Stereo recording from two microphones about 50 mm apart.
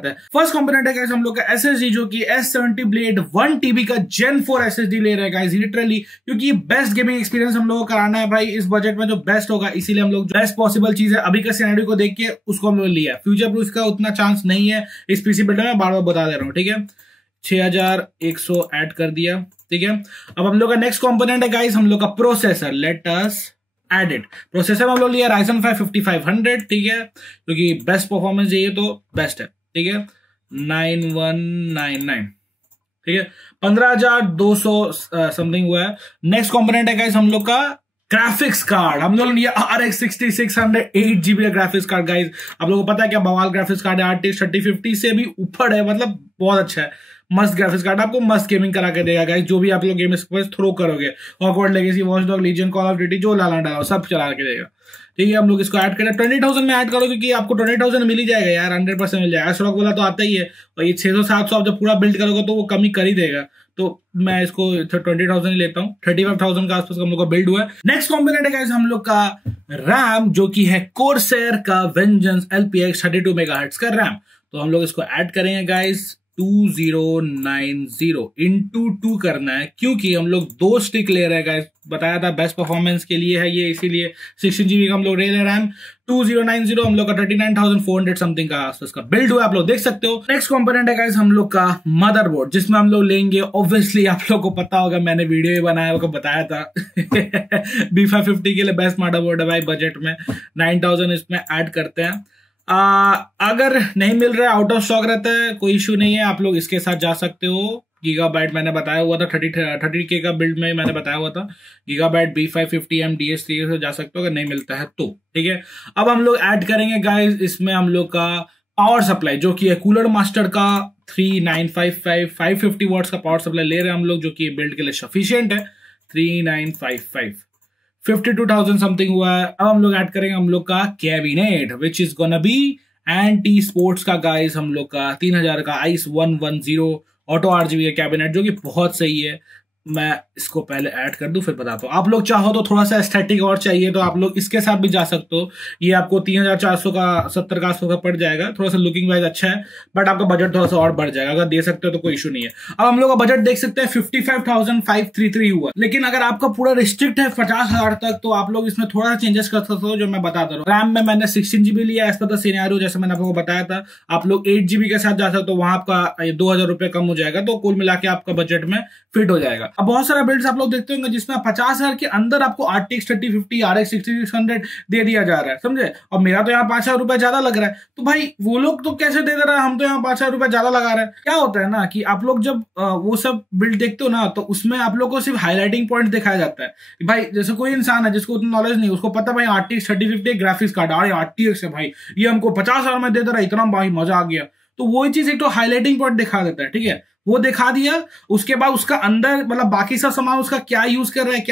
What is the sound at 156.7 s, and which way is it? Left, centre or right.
Speech, centre.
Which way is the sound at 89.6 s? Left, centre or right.
Centre.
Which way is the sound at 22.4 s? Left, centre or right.
Centre.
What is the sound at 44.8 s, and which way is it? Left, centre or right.
Speech, centre.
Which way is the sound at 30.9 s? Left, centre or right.
Right.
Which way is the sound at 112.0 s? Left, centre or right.
Centre.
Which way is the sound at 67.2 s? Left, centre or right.
Centre.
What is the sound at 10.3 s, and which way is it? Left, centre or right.
Speech, centre.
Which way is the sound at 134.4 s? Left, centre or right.
Centre.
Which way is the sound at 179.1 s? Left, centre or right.
Centre.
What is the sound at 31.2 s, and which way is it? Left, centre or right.
Speech, centre.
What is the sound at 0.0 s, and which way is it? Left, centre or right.
Speech, centre.